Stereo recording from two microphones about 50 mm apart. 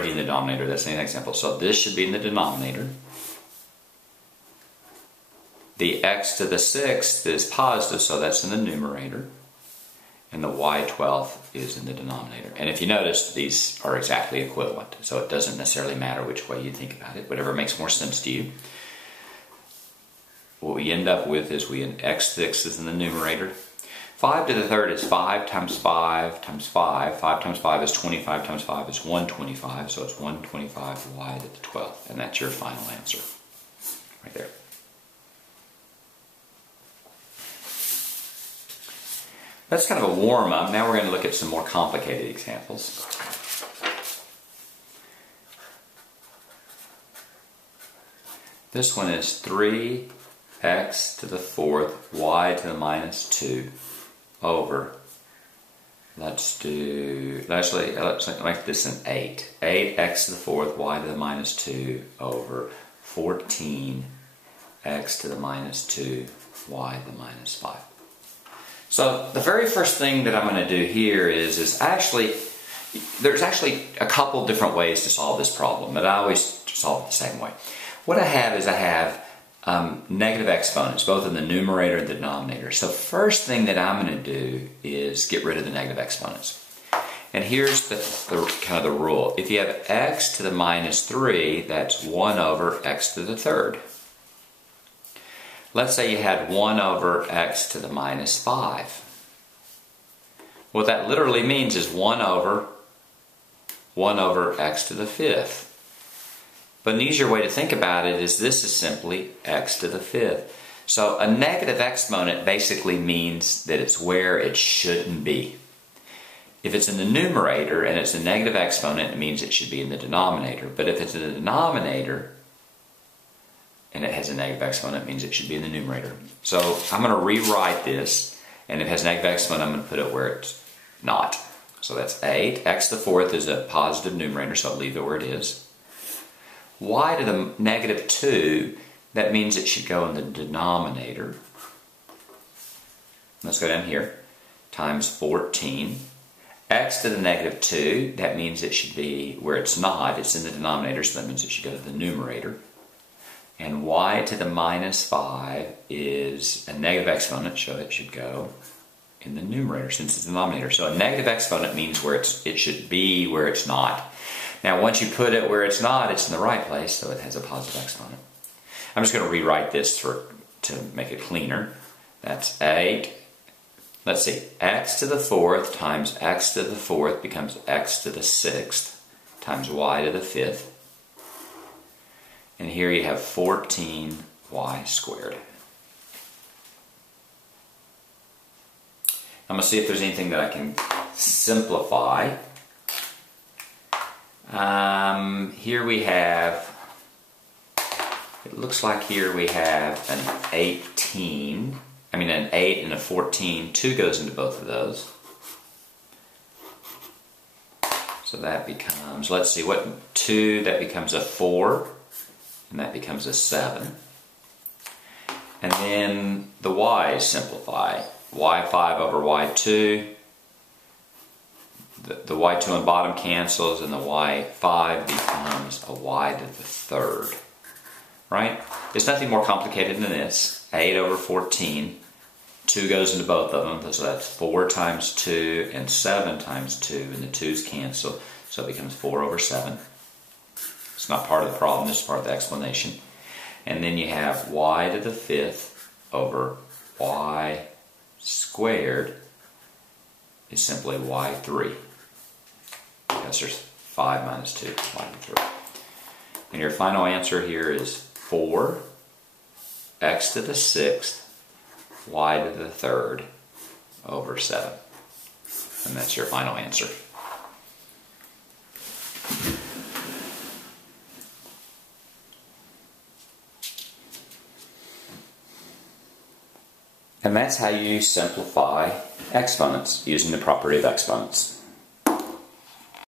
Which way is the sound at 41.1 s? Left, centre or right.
Left.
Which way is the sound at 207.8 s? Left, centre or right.
Centre.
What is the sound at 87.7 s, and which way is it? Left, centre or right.
Speech, centre.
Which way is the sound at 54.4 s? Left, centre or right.
Left.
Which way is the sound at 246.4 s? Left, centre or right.
Centre.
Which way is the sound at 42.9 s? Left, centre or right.
Centre.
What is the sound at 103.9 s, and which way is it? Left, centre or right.
Speech, centre.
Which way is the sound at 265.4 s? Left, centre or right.
Centre.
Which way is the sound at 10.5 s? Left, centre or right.
Centre.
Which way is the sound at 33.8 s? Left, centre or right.
Centre.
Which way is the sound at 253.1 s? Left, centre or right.
Centre.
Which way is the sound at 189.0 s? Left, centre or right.
Left.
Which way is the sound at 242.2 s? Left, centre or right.
Left.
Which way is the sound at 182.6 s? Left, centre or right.
Centre.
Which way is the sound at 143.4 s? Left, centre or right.
Centre.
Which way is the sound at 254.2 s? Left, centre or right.
Left.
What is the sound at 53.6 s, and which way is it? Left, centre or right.
Speech, centre.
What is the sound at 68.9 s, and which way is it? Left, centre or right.
Speech, left.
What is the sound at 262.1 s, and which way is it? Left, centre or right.
Speech, centre.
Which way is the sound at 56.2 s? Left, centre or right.
Left.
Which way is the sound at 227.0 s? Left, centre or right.
Centre.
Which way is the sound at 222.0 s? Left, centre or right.
Centre.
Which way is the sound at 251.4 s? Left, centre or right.
Centre.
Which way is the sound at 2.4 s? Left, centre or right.
Centre.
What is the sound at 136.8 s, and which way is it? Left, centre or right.
Speech, centre.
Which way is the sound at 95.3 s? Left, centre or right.
Centre.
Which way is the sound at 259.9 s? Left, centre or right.
Centre.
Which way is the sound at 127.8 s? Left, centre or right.
Centre.